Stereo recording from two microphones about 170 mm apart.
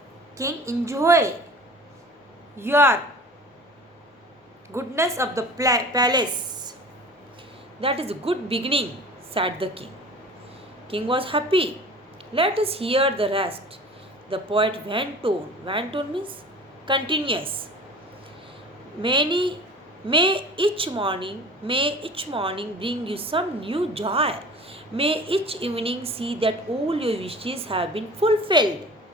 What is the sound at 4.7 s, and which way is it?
A woman's voice, 15° right (ahead or behind).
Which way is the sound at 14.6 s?
30° right (ahead or behind).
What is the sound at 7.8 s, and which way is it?
A woman's voice, 35° right (ahead or behind).